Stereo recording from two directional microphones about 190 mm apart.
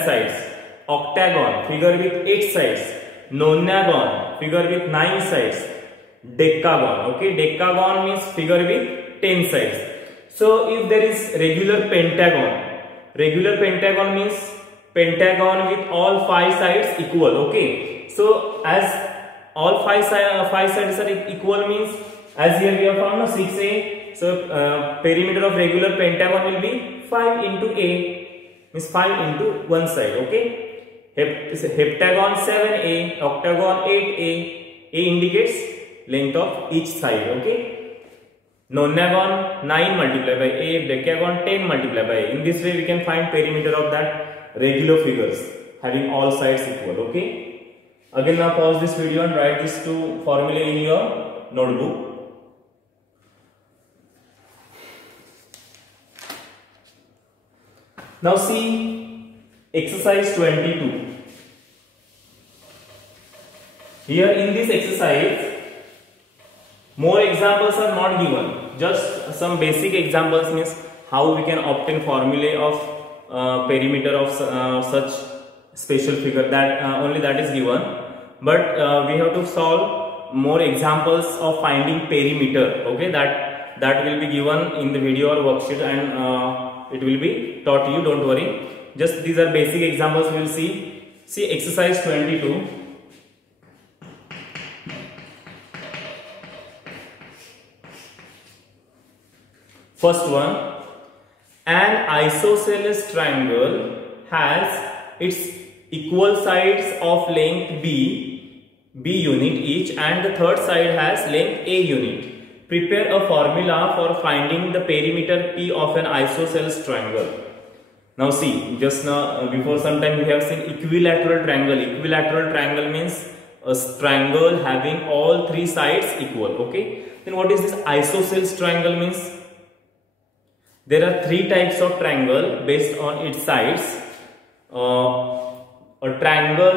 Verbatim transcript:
sides, octagon, figure with eight sides, nonagon, figure with nine sides, decagon. Okay, decagon means figure with ten sides. So if there is regular pentagon, regular pentagon means pentagon with all five sides equal. Okay, so as all five sides five sides are equal means, as here we have found no six a, so uh, perimeter of regular pentagon will be five into a, means five into one side. Okay, heptagon seven a, octagon eight a, a indicates length of each side. Okay, nonagon nine multiplied by a, decagon ten multiplied by a. In this way we can find perimeter of that regular figures having all sides equal. Okay, again now pause this video and write these two formulae in your notebook. Now see exercise twenty-two. Here in this exercise more examples are not given, just some basic examples, means how we can obtain formulae of uh, perimeter of uh, such special figure, that uh, only that is given, but uh, we have to solve more examples of finding perimeter. Okay, that that will be given in the video or worksheet, and uh, it will be taught to you, don't worry. Just these are basic examples we will see. See exercise twenty-two. First one, an isosceles triangle has its equal sides of length b, b unit each, and the third side has length a unit. Prepare a formula for finding the perimeter P of an isosceles triangle. Now see, just now before some time we have seen equilateral triangle. Equilateral triangle means a triangle having all three sides equal. Okay, then what is this isosceles triangle means? There are three types of triangle based on its sides. Uh, a triangle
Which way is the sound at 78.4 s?
Centre (ahead or behind).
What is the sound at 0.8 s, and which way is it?
A man's voice, 10° right (ahead or behind).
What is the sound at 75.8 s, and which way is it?
A man's voice, 15° right (ahead or behind).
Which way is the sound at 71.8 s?
Centre (ahead or behind).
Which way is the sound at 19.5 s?
Centre (ahead or behind).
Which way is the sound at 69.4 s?
Centre (ahead or behind).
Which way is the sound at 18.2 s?
10° right (ahead or behind).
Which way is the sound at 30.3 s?
10° right (ahead or behind).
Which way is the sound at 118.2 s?
Centre (ahead or behind).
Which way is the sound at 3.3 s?
5° right (ahead or behind).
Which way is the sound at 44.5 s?
20° right (ahead or behind).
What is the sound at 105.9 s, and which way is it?
Speech, 5° right (ahead or behind).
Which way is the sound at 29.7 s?
20° right (ahead or behind).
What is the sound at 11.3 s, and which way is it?
A man's voice, 10° right (ahead or behind).